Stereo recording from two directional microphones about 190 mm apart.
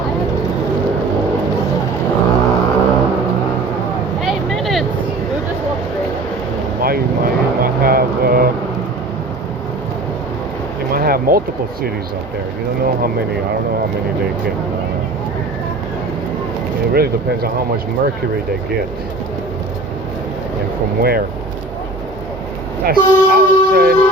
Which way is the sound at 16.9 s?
55° right (ahead or behind).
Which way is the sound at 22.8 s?
50° right (ahead or behind).